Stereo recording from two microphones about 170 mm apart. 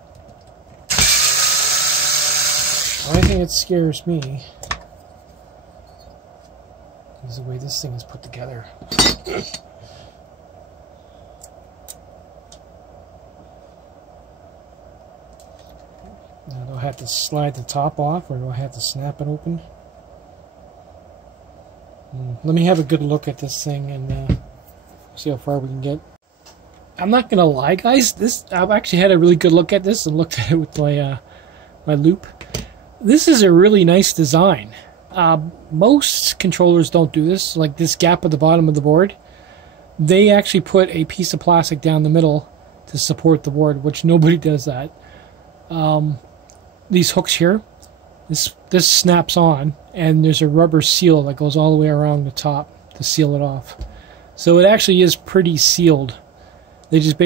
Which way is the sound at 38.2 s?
90° right.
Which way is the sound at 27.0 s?
65° right (ahead or behind).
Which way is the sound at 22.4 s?
50° right (ahead or behind).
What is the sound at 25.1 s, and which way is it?
Speech, 25° right (ahead or behind).